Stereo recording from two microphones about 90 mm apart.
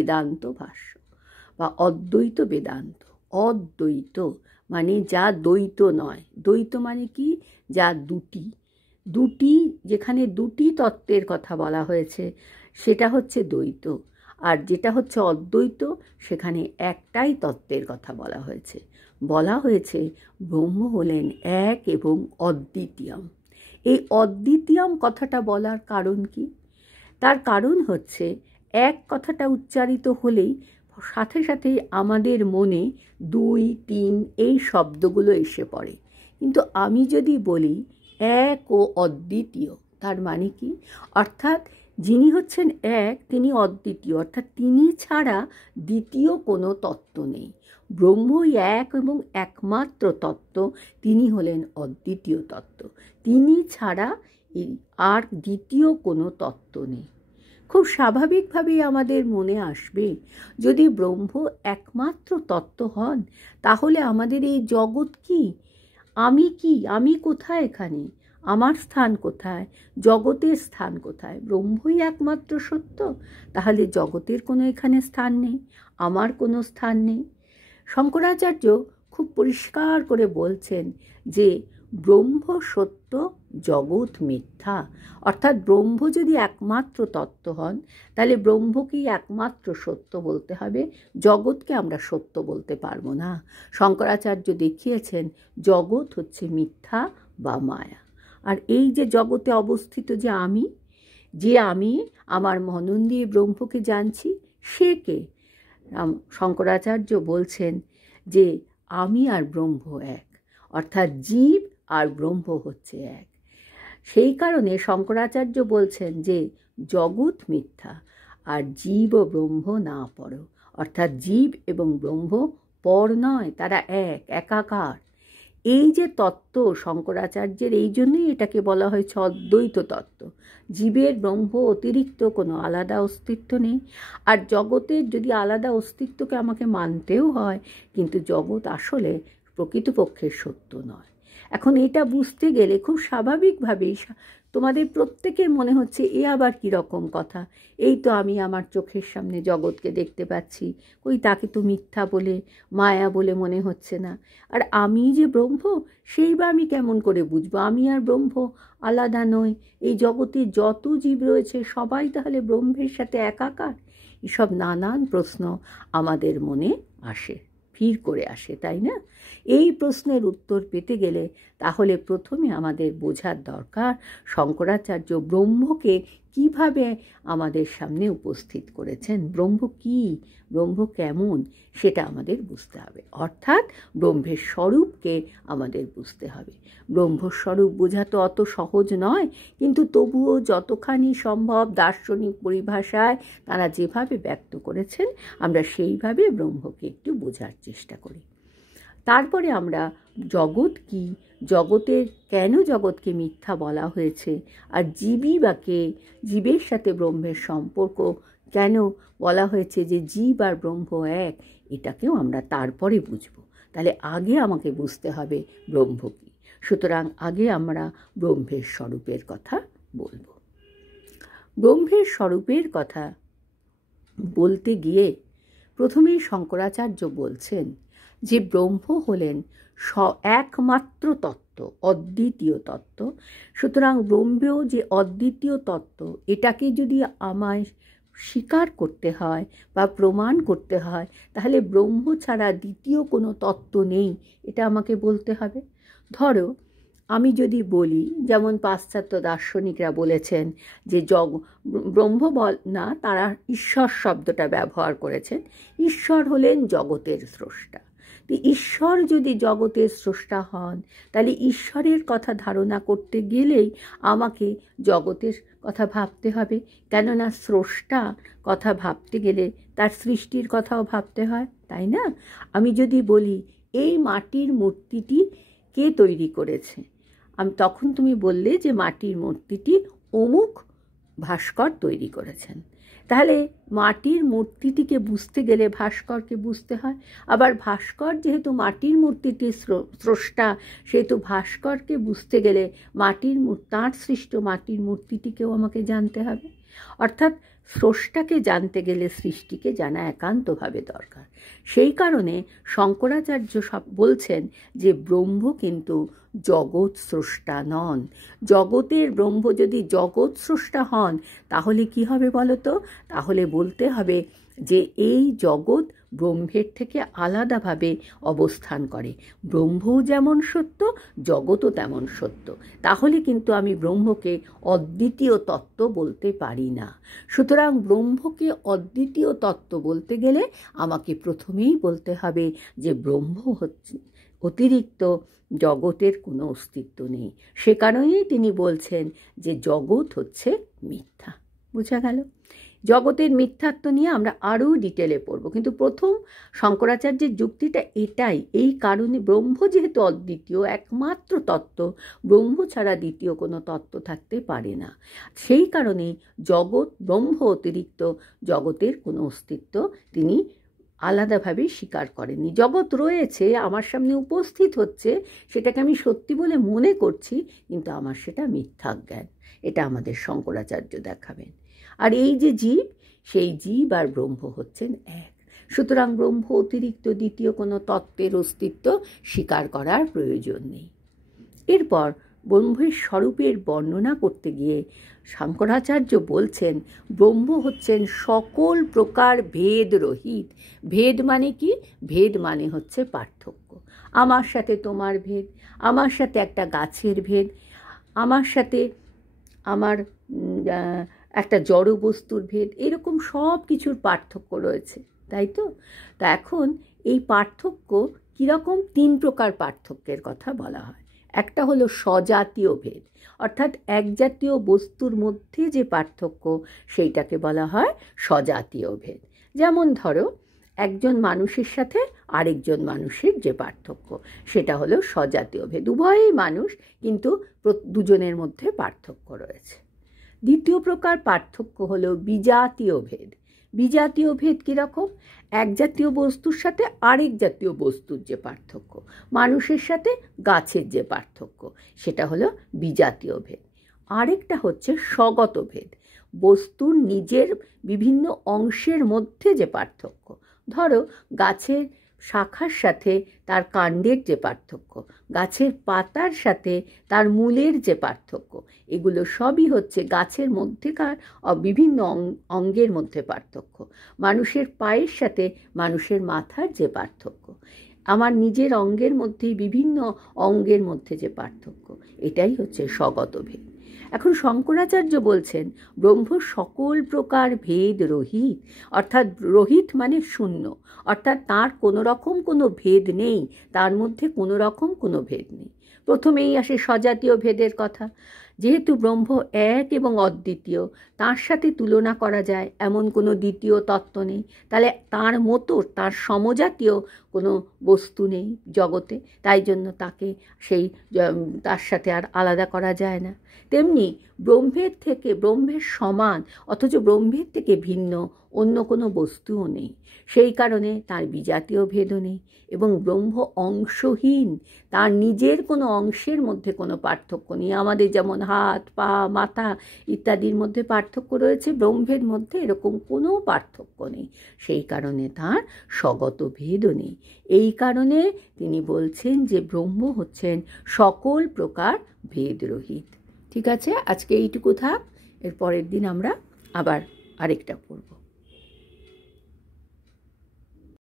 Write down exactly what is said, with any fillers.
বেদান্ত ভাষ্য বা অদ্বৈত বেদান্ত। অদ্বৈত মানে যা দ্বৈত নয়। দ্বৈত মানে কি? যা দুটি দুটি যেখানে দুটি তত্ত্বের কথা বলা হয়েছে সেটা হচ্ছে দ্বৈত, আর যেটা হচ্ছে অদ্বৈত সেখানে একটাই তত্ত্বের কথা বলা হয়েছে। বলা হয়েছে ব্রহ্ম হলেন এক এবং অদ্বিতীয়ম। এই অদ্বিতীয়ম কথাটা বলার কারণ কি? তার কারণ হচ্ছে এক কথাটা উচ্চারিত হলেই সাথে সাথেই আমাদের মনে দুই তিন এই শব্দগুলো এসে পড়ে। কিন্তু আমি যদি বলি এক ও অদ্বিতীয়, তার মানে কি? অর্থাৎ যিনি হচ্ছেন এক তিনি অদ্বিতীয়, অর্থাৎ তিনি ছাড়া দ্বিতীয় কোনো তত্ত্ব নেই। ব্রহ্মই এক এবং একমাত্র তত্ত্ব, তিনি হলেন অদ্বিতীয় তত্ত্ব। তিনি ছাড়া আর দ্বিতীয় কোনো তত্ত্ব নেই। খুব স্বাভাবিকভাবেই আমাদের মনে আসবে যদি ব্রহ্ম একমাত্র তত্ত্ব হন তাহলে আমাদের এই জগৎ কি? আমি কি? আমি কোথায় এখানে? আমার স্থান কোথায়? জগতের স্থান কোথায়? ব্রহ্মই একমাত্র সত্য, তাহলে জগতের কোনো এখানে স্থান নেই, আমার কোনো স্থান নেই। শঙ্করাচার্য খুব পরিষ্কার করে বলছেন যে ব্রহ্ম সত্য, জগৎ মিথ্যা। অর্থাৎ ব্রহ্ম যদি একমাত্র তত্ত্ব হন তাহলে ব্রহ্মকেই একমাত্র সত্য বলতে হবে, জগৎকে আমরা সত্য বলতে পারবো না। শঙ্করাচার্য দেখিয়েছেন জগৎ হচ্ছে মিথ্যা বা মায়া। আর এই যে জগতে অবস্থিত যে আমি, যে আমি আমার মনন দিয়ে ব্রহ্মকে জানছি, সে কে? শঙ্করাচার্য বলছেন যে আমি আর ব্রহ্ম এক, অর্থাৎ জীব আর ব্রহ্ম হচ্ছে এক। সেই কারণে শঙ্করাচার্য বলছেন যে জগৎ মিথ্যা আর জীব ও ব্রহ্ম না পর, অর্থাৎ জীব এবং ব্রহ্ম পর নয়, তারা এক, একাকার। এই যে তত্ত্ব শঙ্করাচার্যের, এই জন্যই এটাকে বলা হয়েছে অদ্বৈত তত্ত্ব। জীবের ব্রহ্ম অতিরিক্ত কোনো আলাদা অস্তিত্ব নেই। আর জগতের যদি আলাদা অস্তিত্বকে আমাকে মানতেও হয়, কিন্তু জগৎ আসলে প্রকৃতপক্ষে সত্য নয়। এখন এটা বুঝতে গেলে খুব স্বাভাবিকভাবেই তোমাদের প্রত্যেকের মনে হচ্ছে এ আবার কীরকম কথা? এই তো আমি আমার চোখের সামনে জগৎকে দেখতে পাচ্ছি, ওই তাকে তো মিথ্যা বলে মায়া বলে মনে হচ্ছে না। আর আমি যে ব্রহ্ম সেই বা আমি কেমন করে বুঝবো? আমি আর ব্রহ্ম আলাদা নই। এই জগতে যত জীব রয়েছে সবাই তাহলে ব্রহ্মের সাথে একাকার? এসব নানান প্রশ্ন আমাদের মনে আসে, ভিড় করে আসে, তাই না? এই প্রশ্নের উত্তর পেতে গেলে তাহলে প্রথমে আমাদের বোঝার দরকার শঙ্করাচার্য ব্রহ্মকে কিভাবে আমাদের সামনে উপস্থিত করেছেন। ব্রহ্ম কি, ব্রহ্ম কেমন, সেটা আমাদের বুঝতে হবে। অর্থাৎ ব্রহ্মের স্বরূপকে আমাদের বুঝতে হবে। ব্রহ্মস্বরূপ বোঝা তো অত সহজ নয়, কিন্তু তবুও যতখানি সম্ভব দার্শনিক পরিভাষায় তারা যেভাবে ব্যক্ত করেছেন আমরা সেইভাবে ব্রহ্মকে একটু বোঝার চেষ্টা করি। তারপরে আমরা জগৎ কি, জগতের কেন জগৎকে মিথ্যা বলা হয়েছে, আর জীবই বা কে, জীবের সাথে ব্রহ্মের সম্পর্ক কেন বলা হয়েছে যে জীব আর ব্রহ্ম এক, এটাকেও আমরা তারপরে বুঝব। তাহলে আগে আমাকে বুঝতে হবে ব্রহ্ম কি। সুতরাং আগে আমরা ব্রহ্মের স্বরূপের কথা বলব। ব্রহ্মের স্বরূপের কথা বলতে গিয়ে প্রথমেই শঙ্করাচার্য বলছেন যে ব্রহ্ম হলেন স একমাত্র তত্ত্ব, অদ্বিতীয় তত্ত্ব। সুতরাং ব্রহ্মেও যে অদ্বিতীয় তত্ত্ব, এটাকে যদি আমায় স্বীকার করতে হয় বা প্রমাণ করতে হয় তাহলে ব্রহ্ম ছাড়া দ্বিতীয় কোনো তত্ত্ব নেই, এটা আমাকে বলতে হবে। ধরো আমি যদি বলি, যেমন পাশ্চাত্য দার্শনিকরা বলেছেন যে জগ ব্রহ্ম বল না, তারা ঈশ্বর শব্দটা ব্যবহার করেছেন। ঈশ্বর হলেন জগতের স্রষ্টা। তো ঈশ্বর যদি জগতের স্রষ্টা হন তাহলে ঈশ্বরের কথা ধারণা করতে গেলেই আমাকে জগতের কথা ভাবতে হবে, কেননা স্রষ্টা কথা ভাবতে গেলে তার সৃষ্টির কথাও ভাবতে হয়, তাই না? আমি যদি বলি এই মাটির মূর্তিটি কে তৈরি করেছে, আমি তখন তুমি বললে যে মাটির মূর্তিটি অমুক ভাস্কর তৈরি করেছেন। তাহলে মাটির মূর্তিটিকে বুঝতে গেলে ভাস্করকে বুঝতে হয়। আবার ভাস্কর যেহেতু মাটির মূর্তিটির স্রষ্টা, সেহেতু ভাস্করকে বুঝতে গেলে মাটির তাঁর সৃষ্ট মাটির মূর্তিটিকেও আমাকে জানতে হবে। অর্থাৎ স্রষ্টাকে জানতে গেলে সৃষ্টিকে জানা একান্তভাবে দরকার। সেই কারণে শঙ্করাচার্য সব বলছেন যে ব্রহ্ম কিন্তু জগৎ স্রষ্টা নন। জগতের ব্রহ্ম যদি জগৎ স্রষ্টা হন তাহলে কি হবে বলো তো? তাহলে বলতে হবে যে এই জগৎ ব্রহ্মের থেকে আলাদাভাবে অবস্থান করে। ব্রহ্মও যেমন সত্য, জগৎও তেমন সত্য। তাহলে কিন্তু আমি ব্রহ্মকে অদ্বিতীয় তত্ত্ব বলতে পারি না। সুতরাং ব্রহ্মকে অদ্বিতীয় তত্ত্ব বলতে গেলে আমাকে প্রথমেই বলতে হবে যে ব্রহ্ম হচ্ছে অতিরিক্ত জগতের কোনো অস্তিত্ব নেই। সে কারণেই তিনি বলছেন যে জগৎ হচ্ছে মিথ্যা। বোঝা গেল? জগতের মিথ্যাত্ব নিয়ে আমরা আরও ডিটেলে পড়ব, কিন্তু প্রথম শঙ্করাচার্যের যুক্তিটা এটাই। এই কারণে ব্রহ্ম যেহেতু অদ্বিতীয় একমাত্র তত্ত্ব, ব্রহ্ম ছাড়া দ্বিতীয় কোনো তত্ত্ব থাকতে পারে না। সেই কারণে জগৎ ব্রহ্ম অতিরিক্ত জগতের কোনো অস্তিত্ব তিনি আলাদাভাবে স্বীকার করেননি। জগৎ রয়েছে, আমার সামনে উপস্থিত হচ্ছে, সেটাকে আমি সত্যি বলে মনে করছি, কিন্তু আমার সেটা মিথ্যা জ্ঞান। এটা আমাদের শঙ্করাচার্য দেখাবেন। আর এই যে জীব, সেই জীব আর ব্রহ্ম হচ্ছেন এক। সুতরাং ব্রহ্ম অতিরিক্ত দ্বিতীয় কোনো তত্ত্বের অস্তিত্ব স্বীকার করার প্রয়োজন নেই। এরপর ব্রহ্মের স্বরূপের বর্ণনা করতে গিয়ে শঙ্করাচার্য বলছেন ব্রহ্ম হচ্ছেন সকল প্রকার ভেদ রহিত। ভেদ মানে কি? ভেদ মানে হচ্ছে পার্থক্য। আমার সাথে তোমার ভেদ, আমার সাথে একটা গাছের ভেদ, আমার সাথে আমার একটা জড় বস্তুর ভেদ, এরকম সব কিছুর পার্থক্য রয়েছে, তাই তো? তা এখন এই পার্থক্য কীরকম? তিন প্রকার পার্থক্যের কথা বলা হয়। একটা হলো স্বজাতীয় ভেদ, অর্থাৎ এক জাতীয় বস্তুর মধ্যে যে পার্থক্য সেইটাকে বলা হয় স্বজাতীয় ভেদ। যেমন ধরো একজন মানুষের সাথে আরেকজন মানুষের যে পার্থক্য, সেটা হলো স্বজাতীয় ভেদ। উভয়ই মানুষ, কিন্তু দুজনের মধ্যে পার্থক্য রয়েছে। দ্বিতীয় প্রকার পার্থক্য হলো বিজাতীয় ভেদ। বিজাতীয় ভেদ কীরকম? এক জাতীয় বস্তুর সাথে আরেক জাতীয় বস্তুর যে পার্থক্য, মানুষের সাথে গাছের যে পার্থক্য, সেটা হলো বিজাতীয় ভেদ। আরেকটা হচ্ছে স্বগত ভেদ, বস্তুর নিজের বিভিন্ন অংশের মধ্যে যে পার্থক্য। ধরো গাছের শাখার সাথে তার কাণ্ডের যে পার্থক্য, গাছের পাতার সাথে তার মূলের যে পার্থক্য, এগুলো সবই হচ্ছে গাছের মধ্যেকার বিভিন্ন অঙ্গের মধ্যে পার্থক্য। মানুষের পায়ের সাথে মানুষের মাথার যে পার্থক্য, আমার নিজের অঙ্গের মধ্যেই বিভিন্ন অঙ্গের মধ্যে যে পার্থক্য, এটাই হচ্ছে স্বগত ভেদ। এখন শঙ্করাচার্য বলছেন ব্রহ্ম সকল প্রকার ভেদ রহিত, অর্থাৎ রহিত মানে শূন্য, অর্থাৎ তার কোনো রকম কোনো ভেদ নেই, তার মধ্যে কোনো রকম কোনো ভেদ নেই। প্রথমেই আসে স্বজাতীয় ভেদের কথা। যেহেতু ব্রহ্ম এক এবং অদ্বিতীয়, তার সাথে তুলনা করা যায় এমন কোনো দ্বিতীয় তত্ত্ব নেই, তাহলে তার মতো তার সমজাতীয় কোনো বস্তু নেই জগতে, তাই জন্য তাকে সেই তার সাথে আর আলাদা করা যায় না। তেমনি ব্রহ্মের থেকে ব্রহ্মের সমান অথচ ব্রহ্মের থেকে ভিন্ন অন্য কোনো বস্তুও নেই, সেই কারণে তার বিজাতীয় ভেদও নেই। এবং ব্রহ্ম অংশহীন, তার নিজের কোনো অংশের মধ্যে কোনো পার্থক্য নেই। আমাদের যেমন হাত, পা, মাথা ইত্যাদির মধ্যে পার্থক্য রয়েছে, ব্রহ্মের মধ্যে এরকম কোনো পার্থক্য নেই, সেই কারণে তার স্বগত ভেদও নেই। এই কারণে তিনি বলছেন যে ব্রহ্ম হচ্ছেন সকল প্রকার ভেদরহিত। ঠিক আছে, আজকে এইটুকু থাক, এর পরের দিন আমরা আবার আরেকটা পড়ব।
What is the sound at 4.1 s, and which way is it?
Speech, 15° left (ahead or behind).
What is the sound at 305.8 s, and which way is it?
Speech, 35° left (ahead or behind).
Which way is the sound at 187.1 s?
35° left (ahead or behind).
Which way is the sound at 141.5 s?
25° left (ahead or behind).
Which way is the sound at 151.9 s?
15° left (ahead or behind).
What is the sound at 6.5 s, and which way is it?
Speech, 35° left (ahead or behind).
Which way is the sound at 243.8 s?
20° left (ahead or behind).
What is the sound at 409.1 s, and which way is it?
Speech, 45° left (ahead or behind).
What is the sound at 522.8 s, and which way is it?
Speech, 10° left (ahead or behind).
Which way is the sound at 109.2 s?
40° left (ahead or behind).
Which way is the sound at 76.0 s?
5° left (ahead or behind).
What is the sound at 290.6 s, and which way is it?
Speech, 20° left (ahead or behind).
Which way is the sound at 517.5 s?
20° left (ahead or behind).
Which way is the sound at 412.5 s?
20° left (ahead or behind).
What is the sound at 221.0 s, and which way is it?
Whispering, 35° left (ahead or behind).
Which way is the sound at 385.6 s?
Centre (ahead or behind).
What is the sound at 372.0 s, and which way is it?
Speech, 15° left (ahead or behind).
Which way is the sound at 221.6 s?
50° left (ahead or behind).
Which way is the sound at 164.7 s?
35° left (ahead or behind).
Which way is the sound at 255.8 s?
30° left (ahead or behind).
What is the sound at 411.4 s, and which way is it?
Speech, 50° left (ahead or behind).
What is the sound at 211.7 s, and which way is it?
Speech, 20° left (ahead or behind).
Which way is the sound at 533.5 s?
45° left (ahead or behind).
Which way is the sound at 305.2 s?
30° left (ahead or behind).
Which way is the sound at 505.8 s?
5° left (ahead or behind).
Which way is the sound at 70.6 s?
20° left (ahead or behind).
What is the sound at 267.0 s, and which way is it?
Speech, 30° left (ahead or behind).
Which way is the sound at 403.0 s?
35° left (ahead or behind).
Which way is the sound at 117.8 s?
20° left (ahead or behind).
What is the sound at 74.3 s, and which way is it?
Speech, 20° left (ahead or behind).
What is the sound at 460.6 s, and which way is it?
A woman's voice, 5° left (ahead or behind).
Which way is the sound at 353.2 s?
20° left (ahead or behind).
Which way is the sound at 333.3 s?
10° left (ahead or behind).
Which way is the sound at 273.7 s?
35° left (ahead or behind).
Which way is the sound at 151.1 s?
25° left (ahead or behind).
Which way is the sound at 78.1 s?
35° left (ahead or behind).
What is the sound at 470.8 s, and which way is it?
Speech, 15° left (ahead or behind).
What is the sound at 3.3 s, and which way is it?
Speech, 30° left (ahead or behind).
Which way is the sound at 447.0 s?
20° left (ahead or behind).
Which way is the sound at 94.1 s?
40° left (ahead or behind).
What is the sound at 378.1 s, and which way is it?
A woman's voice, 55° left (ahead or behind).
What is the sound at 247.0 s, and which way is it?
A woman's voice, 35° left (ahead or behind).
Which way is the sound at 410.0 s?
30° left (ahead or behind).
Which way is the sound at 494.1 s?
15° left (ahead or behind).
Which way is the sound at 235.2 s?
20° left (ahead or behind).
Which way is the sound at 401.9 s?
15° left (ahead or behind).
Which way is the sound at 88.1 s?
20° left (ahead or behind).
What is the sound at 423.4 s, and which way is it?
Speech, 20° left (ahead or behind).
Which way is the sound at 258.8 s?
30° left (ahead or behind).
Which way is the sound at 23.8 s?
30° left (ahead or behind).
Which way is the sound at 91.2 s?
35° left (ahead or behind).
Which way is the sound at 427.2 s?
30° left (ahead or behind).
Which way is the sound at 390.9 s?
50° left (ahead or behind).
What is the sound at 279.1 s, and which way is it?
A woman's voice, 35° left (ahead or behind).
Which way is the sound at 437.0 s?
25° left (ahead or behind).